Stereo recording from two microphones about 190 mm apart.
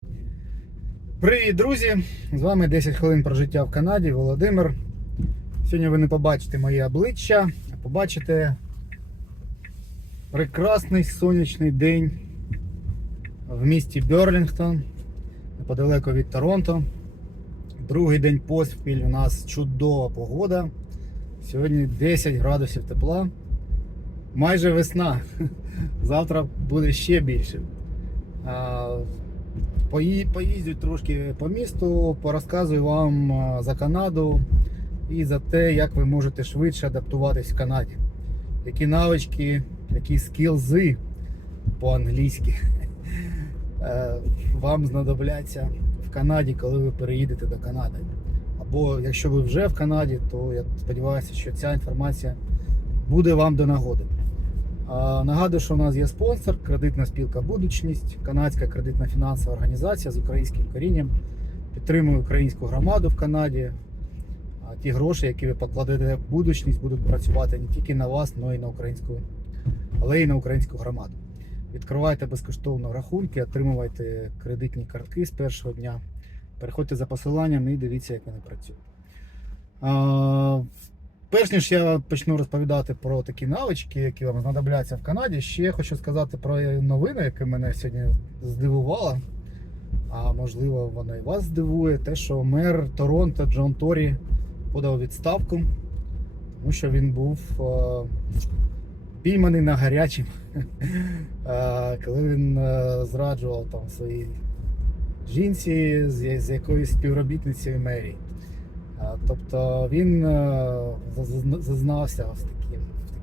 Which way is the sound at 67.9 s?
15° right (ahead or behind).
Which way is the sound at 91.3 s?
20° right (ahead or behind).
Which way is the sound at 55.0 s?
15° right (ahead or behind).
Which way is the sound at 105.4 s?
15° right (ahead or behind).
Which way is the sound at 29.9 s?
20° right (ahead or behind).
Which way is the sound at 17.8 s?
15° right (ahead or behind).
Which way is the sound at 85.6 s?
20° right (ahead or behind).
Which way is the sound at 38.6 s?
15° right (ahead or behind).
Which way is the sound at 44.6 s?
20° right (ahead or behind).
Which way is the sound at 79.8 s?
15° right (ahead or behind).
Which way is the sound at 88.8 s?
20° right (ahead or behind).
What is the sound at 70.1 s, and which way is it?
Speech, 15° right (ahead or behind).